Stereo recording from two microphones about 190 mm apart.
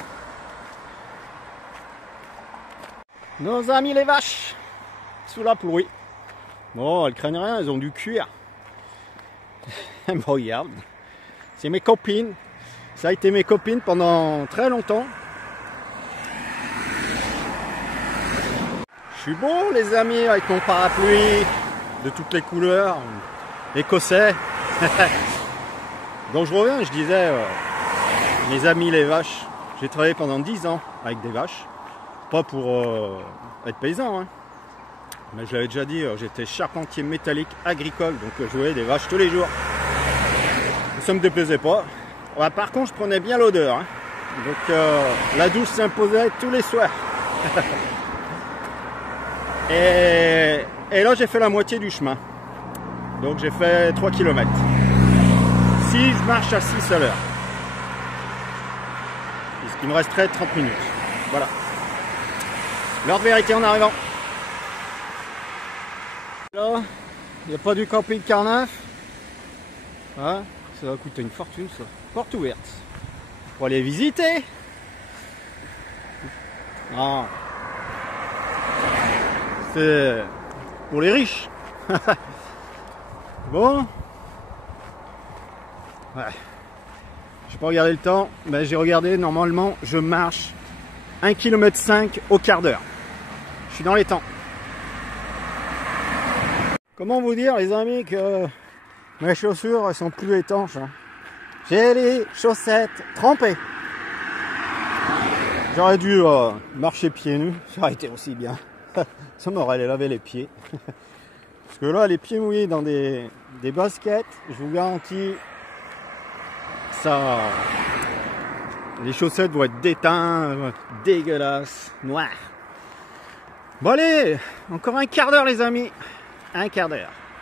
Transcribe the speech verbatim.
Nos amis les vaches, sous la pluie. Bon, elles craignent rien, elles ont du cuir. Elles me regardent. C'est mes copines. Ça a été mes copines pendant très longtemps. Je suis beau les amis avec mon parapluie de toutes les couleurs, écossais. Donc je reviens, je disais, euh, mes amis les vaches, j'ai travaillé pendant dix ans avec des vaches. Pas pour euh, être paysan, hein. Mais je l'avais déjà dit, j'étais charpentier métallique agricole, donc je voyais des vaches tous les jours. Ça me déplaisait pas. Ouais, par contre, je prenais bien l'odeur, hein. Donc euh, la douche s'imposait tous les soirs. et, et là, j'ai fait la moitié du chemin. Donc j'ai fait trois kilomètres. Si je marche à six à l'heure. Il me resterait trente minutes. Voilà. L'heure de vérité en arrivant. Là, il n'y a pas du camping Carnaf. Ah, ça va coûter une fortune ça. Porte ouverte. Pour aller visiter. Ah. C'est pour les riches. Bon. Ouais. Je n'ai pas regardé le temps, mais j'ai regardé, normalement, je marche un kilomètre cinq au quart d'heure. Je suis dans les temps. Comment vous dire, les amis, que mes chaussures elles sont plus étanches, hein. J'ai les chaussettes trempées. J'aurais dû euh, marcher pieds nus, ça aurait été aussi bien. Ça m'aurait lavé les pieds. Parce que là, les pieds mouillés dans des, des baskets, je vous garantis, ça, les chaussettes vont être déteintes, dégueulasses, noires. Bon allez, encore un quart d'heure les amis, un quart d'heure.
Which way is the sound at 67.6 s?
10° left (ahead or behind).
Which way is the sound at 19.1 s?
Centre (ahead or behind).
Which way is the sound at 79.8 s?
5° left (ahead or behind).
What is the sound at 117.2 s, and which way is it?
Speech, 25° right (ahead or behind).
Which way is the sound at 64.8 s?
Centre (ahead or behind).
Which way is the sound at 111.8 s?
10° left (ahead or behind).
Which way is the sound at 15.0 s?
15° right (ahead or behind).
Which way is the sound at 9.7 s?
Centre (ahead or behind).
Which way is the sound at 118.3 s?
20° right (ahead or behind).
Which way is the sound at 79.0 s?
50° right (ahead or behind).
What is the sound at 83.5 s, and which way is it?
Speech, 15° left (ahead or behind).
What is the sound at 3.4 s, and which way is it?
Speech, 5° left (ahead or behind).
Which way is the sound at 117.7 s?
55° right (ahead or behind).